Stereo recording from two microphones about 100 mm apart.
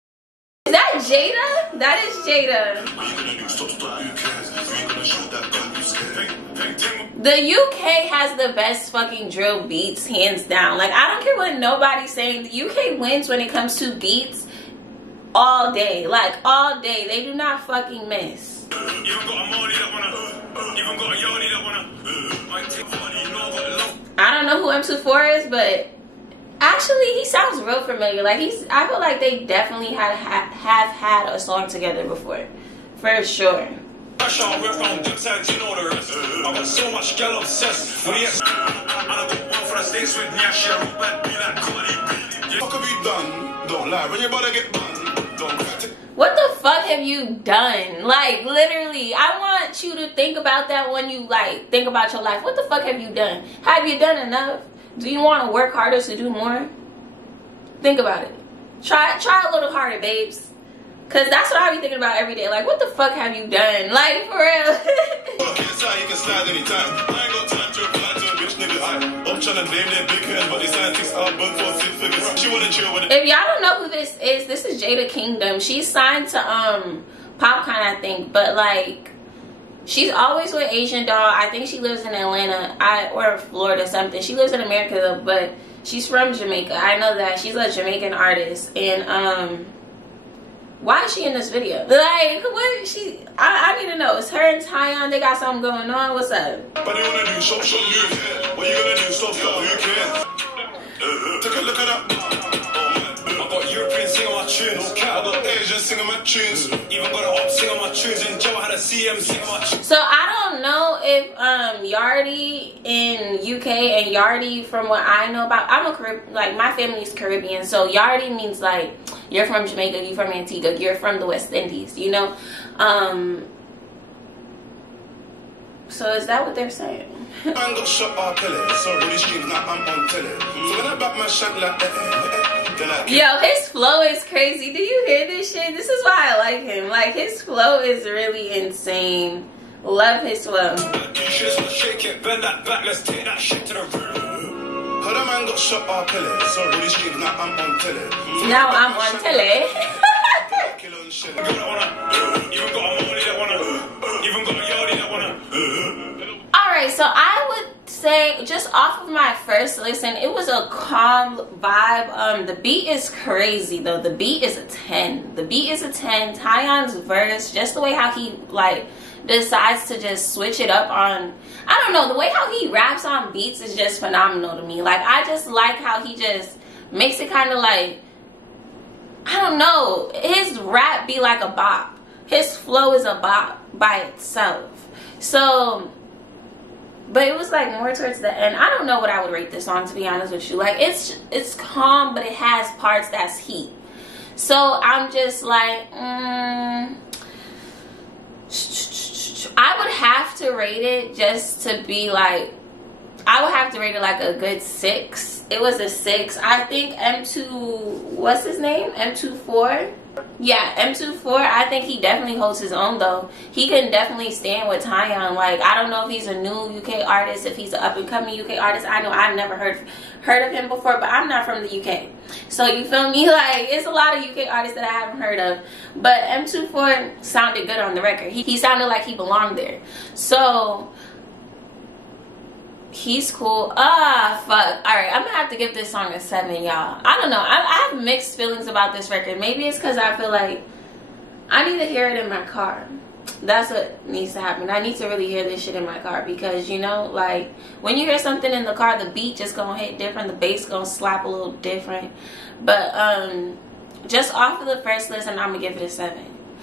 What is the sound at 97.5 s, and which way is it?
Music, 15° left (ahead or behind).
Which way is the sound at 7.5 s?
5° right (ahead or behind).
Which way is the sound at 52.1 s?
15° right (ahead or behind).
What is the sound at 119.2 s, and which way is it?
A woman's voice, 5° right (ahead or behind).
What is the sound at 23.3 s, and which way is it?
Music, 15° left (ahead or behind).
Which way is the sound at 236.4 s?
15° left (ahead or behind).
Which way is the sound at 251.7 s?
20° right (ahead or behind).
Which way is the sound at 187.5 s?
15° right (ahead or behind).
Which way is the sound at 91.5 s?
15° right (ahead or behind).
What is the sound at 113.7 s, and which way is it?
A woman's voice, 10° right (ahead or behind).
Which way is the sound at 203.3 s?
Centre (ahead or behind).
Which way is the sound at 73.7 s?
15° right (ahead or behind).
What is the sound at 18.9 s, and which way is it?
Speech, 15° left (ahead or behind).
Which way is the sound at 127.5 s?
10° left (ahead or behind).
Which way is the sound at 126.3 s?
15° right (ahead or behind).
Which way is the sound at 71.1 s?
10° left (ahead or behind).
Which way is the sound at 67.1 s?
10° left (ahead or behind).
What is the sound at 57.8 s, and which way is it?
A woman's voice, 15° right (ahead or behind).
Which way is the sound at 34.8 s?
10° left (ahead or behind).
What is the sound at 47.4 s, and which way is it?
A woman's voice, centre (ahead or behind).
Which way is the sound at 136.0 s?
5° right (ahead or behind).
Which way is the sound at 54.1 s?
15° right (ahead or behind).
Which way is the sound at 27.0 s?
15° right (ahead or behind).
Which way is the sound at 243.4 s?
15° left (ahead or behind).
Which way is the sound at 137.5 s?
5° right (ahead or behind).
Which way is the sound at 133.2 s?
5° right (ahead or behind).